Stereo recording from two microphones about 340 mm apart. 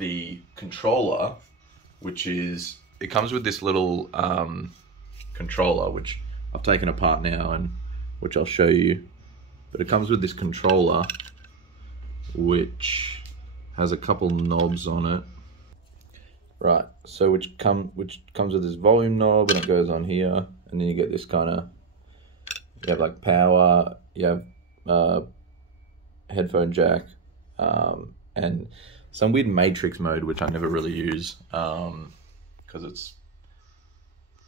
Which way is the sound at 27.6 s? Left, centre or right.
Right.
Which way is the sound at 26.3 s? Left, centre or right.
Centre.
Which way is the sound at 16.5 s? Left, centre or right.
Centre.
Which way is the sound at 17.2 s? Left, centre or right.
Centre.